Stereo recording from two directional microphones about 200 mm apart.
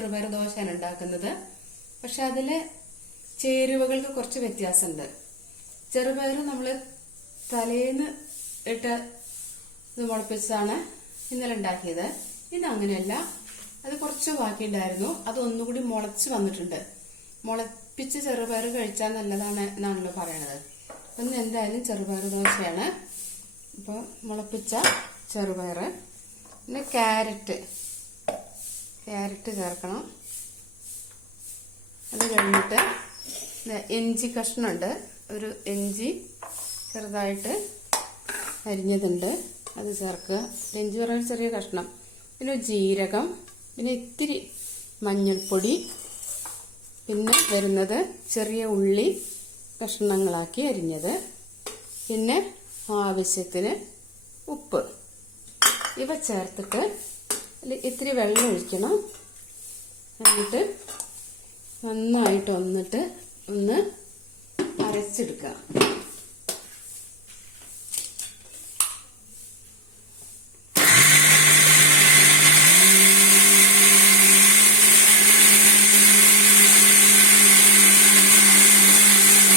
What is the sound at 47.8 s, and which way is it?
Speech, 10° left (ahead or behind).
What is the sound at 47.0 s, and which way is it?
Speech, 25° left (ahead or behind).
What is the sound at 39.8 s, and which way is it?
Speech, 30° left (ahead or behind).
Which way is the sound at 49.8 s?
25° left (ahead or behind).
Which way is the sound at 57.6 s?
20° left (ahead or behind).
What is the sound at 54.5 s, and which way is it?
Speech, 20° left (ahead or behind).